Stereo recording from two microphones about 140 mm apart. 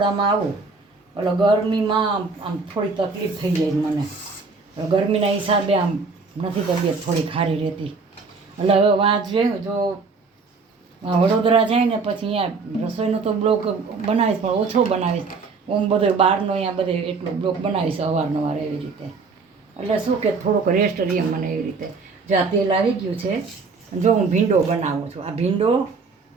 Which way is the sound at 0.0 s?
35° right (ahead or behind).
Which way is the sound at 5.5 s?
45° right (ahead or behind).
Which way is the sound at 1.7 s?
35° right (ahead or behind).